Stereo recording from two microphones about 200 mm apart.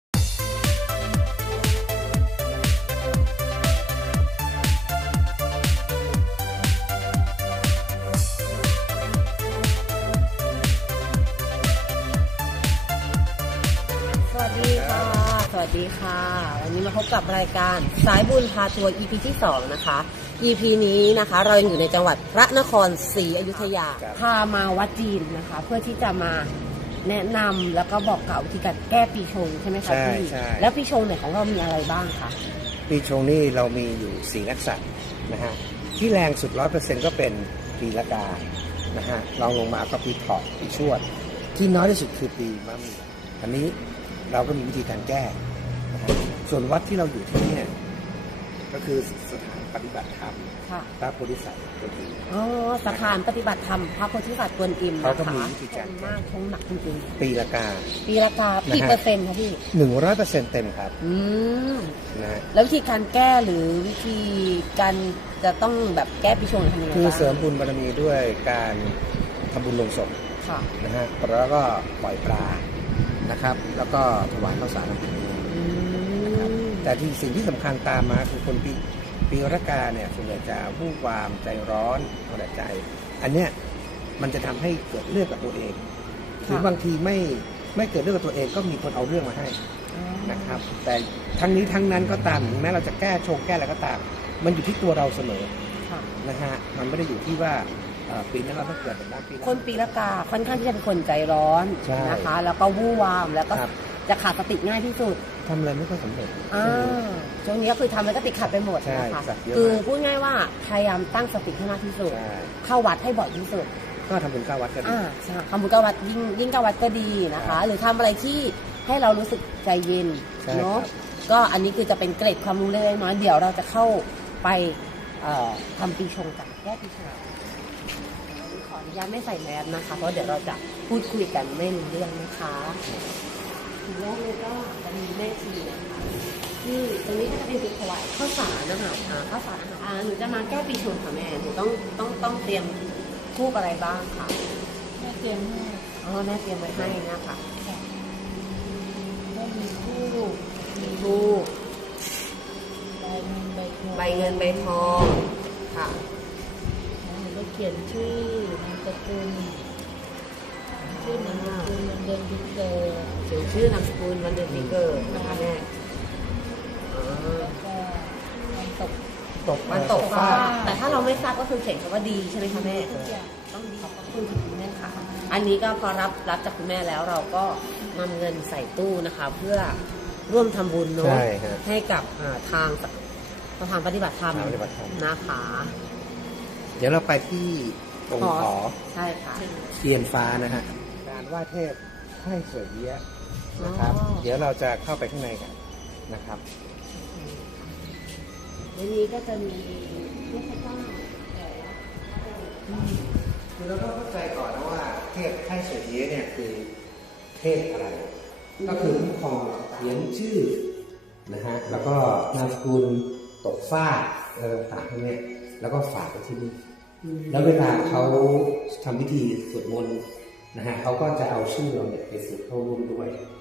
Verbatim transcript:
สวัสดีค่ะวันนี้มาพบกับรายการสายบุญพาทัวร์ อี พี ที่สองนะคะ อี พี นี้นะคะเรายังอยู่ในจังหวัดพระนครศรีอยุธยาพามาวัดจีนนะคะเพื่อที่จะมาแนะนำแล้วก็บอกกล่าววิธีการแก้ปีชงใช่ไหมคะพี่แล้วปีชงเนี่ยของเรามีอะไรบ้างคะปีชงนี่เรามีอยู่สี่นักษัตริย์นะฮะที่แรงสุด ร้อยเปอร์เซ็นต์ ก็เป็นปีละกานะฮะรองลงมาก็ปีเถาะปีชวดที่น้อยที่สุดคือปีมะเมียอันนี้เราก็มีวิธีการแก้ส่วนวัดที่เราอยู่ที่นี่ก็คือสถานปฏิบัติธรรมพระโพธิสัตว์กวนอิมอ๋อสถานปฏิบัติธรรมพระโพธิสัตว์กวนอิมเขาก็มีวิธีการมากชงหนักจริงๆปีละกาปีละกากี่เปอร์เซ็นต์คะพี่หนึ่งร้อยเปอร์เซ็นต์เต็มครับอืมนะแล้ววิธีการแก้หรือวิธีการจะต้องแบบแก้ปีชงทำยังไงคือเสริมบุญบารมีด้วยการทำบุญลงศพนะฮะแล้วก็ปล่อยปลานะครับแล้วก็ถวายข้าวสารนะครับแต่ที่สิ่งที่สำคัญตามมาคือคนปีปีรากาเนี่ยส่วนใหญ่จะวู่วามใจร้อนหัวใจอันเนี้ยมันจะทำให้เกิดเรื่องกับตัวเองหรือบางทีไม่ไม่เกิดเรื่องกับตัวเองก็มีคนเอาเรื่องมาให้นะครับแต่ทั้งนี้ทั้งนั้นก็ตามแม้เราจะแก้ชงแก้อะไรก็ตามมันอยู่ที่ตัวเราเสมอนะฮะมันไม่ได้อยู่ที่ว่าปีนั้นเราต้องเกิดเป็นปีคนปีละกาค่อนข้างที่จะเป็นคนใจร้อนนะคะแล้วก็วู่วามแล้วก็จะขาดสติง่ายที่สุดทำอะไรไม่ค่อยสำเร็จอ่าช่วงนี้ก็คือทำอะไรก็ติดขัดไปหมดนะคะคือพูดง่ายว่าพยายามตั้งสติให้มากที่สุดเข้าวัดให้บ่อยที่สุดก็ทำบุญเข้าวัดก็ดีทำบุญเข้าวัดยิ่งยิ่งเข้าวัดก็ดีนะคะหรือทำอะไรที่ให้เรารู้สึกใจเย็นเนาะก็อันนี้คือจะเป็นเกร็ดความรู้เล็กน้อยเดี๋ยวเราจะเข้าไปทำปีชงกันแก้ปีชงขออนุญาตไม่ใส่แมสนะคะเพราะเดี๋ยวเราจะพูดคุยกันไม่รู้เรื่องนะคะทีแรกเลยก็จะมีแม่ชีนะคะที่ตรงนี้ก็จะเป็นจุดถวายข้าวสารนะคะข้าวสารอาหารอ่าหนูจะมาแก้ปีชงค่ะแม่หนูต้องต้องต้องเตรียมคู่อะไรบ้างค่ะแม่เตรียมให้อ๋อแม่เตรียมไว้ให้นะคะก็มีคู่มีคู่ใบเงินใบทองค่ะก็เขียนชื่อนามสกุลชื่อนามสกุลวันเดือนปีเกิดเขียนชื่อนามสกุลวันเดือนปีเกิดนะคะแม่อ๋อก็วันตกตกวันตกฟ้าแต่ถ้าเราไม่ทราบก็คือเขียนคำว่าดีใช่ไหมคะแม่ต้องดีขอบคุณคุณแม่ค่ะอันนี้ก็พอรับรับจากคุณแม่แล้วเราก็นำเงินใส่ตู้นะคะเพื่อร่วมทำบุญเนาะให้กับทางสถานปฏิบัติธรรมนะคะเดี๋ยวเราไปที่ตรงขอใช่ค่ะเทียนฟ้านะฮะการไหว้เทพให้สวยเยี่ยนะครับเดี๋ยวเราจะเข้าไปข้างในกันนะครับในนี้ก็จะมีเทพเจ้าคือเราต้องเข้าใจก่อนนะว่าเทพให้สวยเยี่ยเนี่ยคือเทพอะไรก็คือผู้ครองเขียนชื่อนะฮะแล้วก็นามสกุลตกฟ้าอะไรต่างๆพวกนี้แล้วก็ฝากไว้ที่นี่แล้วเวลาเขาทำพิธีสวดมนต์นะฮะเขาก็จะเอาชื่อเราเนี่ยไปสืบเข้าร่วมด้วย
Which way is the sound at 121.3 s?
15° left (ahead or behind).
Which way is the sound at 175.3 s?
5° left (ahead or behind).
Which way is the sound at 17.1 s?
15° left (ahead or behind).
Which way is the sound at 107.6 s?
15° left (ahead or behind).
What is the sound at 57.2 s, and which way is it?
Speech, 15° right (ahead or behind).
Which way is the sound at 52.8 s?
10° left (ahead or behind).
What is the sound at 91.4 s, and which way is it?
Speech, 10° right (ahead or behind).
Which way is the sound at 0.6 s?
Centre (ahead or behind).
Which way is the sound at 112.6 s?
15° left (ahead or behind).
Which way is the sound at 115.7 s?
15° left (ahead or behind).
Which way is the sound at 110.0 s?
10° left (ahead or behind).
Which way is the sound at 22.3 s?
15° left (ahead or behind).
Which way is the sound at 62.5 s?
20° left (ahead or behind).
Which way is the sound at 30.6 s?
10° left (ahead or behind).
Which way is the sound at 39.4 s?
15° right (ahead or behind).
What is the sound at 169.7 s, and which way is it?
Speech, 5° left (ahead or behind).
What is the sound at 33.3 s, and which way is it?
Speech, 10° right (ahead or behind).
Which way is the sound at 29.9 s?
10° right (ahead or behind).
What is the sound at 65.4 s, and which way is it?
Speech, 20° left (ahead or behind).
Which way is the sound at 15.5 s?
15° left (ahead or behind).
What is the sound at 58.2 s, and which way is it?
A woman's voice, 25° left (ahead or behind).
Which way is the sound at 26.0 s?
10° left (ahead or behind).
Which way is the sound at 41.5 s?
20° right (ahead or behind).